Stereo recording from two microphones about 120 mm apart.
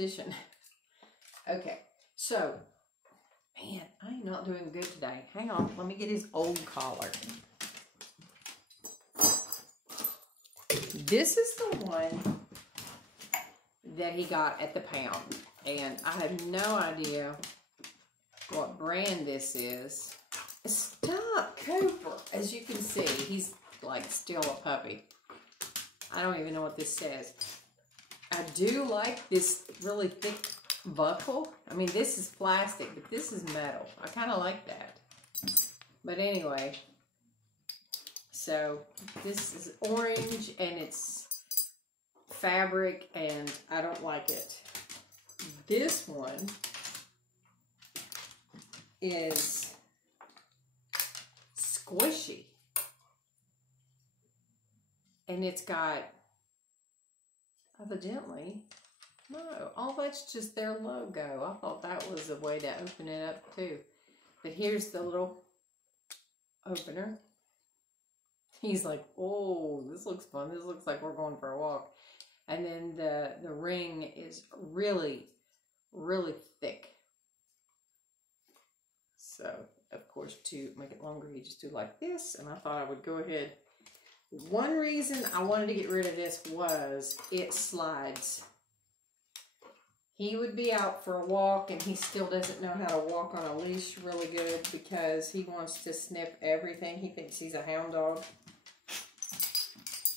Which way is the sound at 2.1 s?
45° left (ahead or behind).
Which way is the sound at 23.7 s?
40° left (ahead or behind).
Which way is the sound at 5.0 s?
25° left (ahead or behind).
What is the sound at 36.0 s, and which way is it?
Speech, 35° left (ahead or behind).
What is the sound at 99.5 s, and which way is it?
Music, 30° left (ahead or behind).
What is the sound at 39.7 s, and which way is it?
Speech, 30° left (ahead or behind).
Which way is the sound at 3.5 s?
40° left (ahead or behind).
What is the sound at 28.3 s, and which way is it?
Speech, 40° left (ahead or behind).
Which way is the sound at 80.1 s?
35° left (ahead or behind).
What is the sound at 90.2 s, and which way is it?
Speech, 45° left (ahead or behind).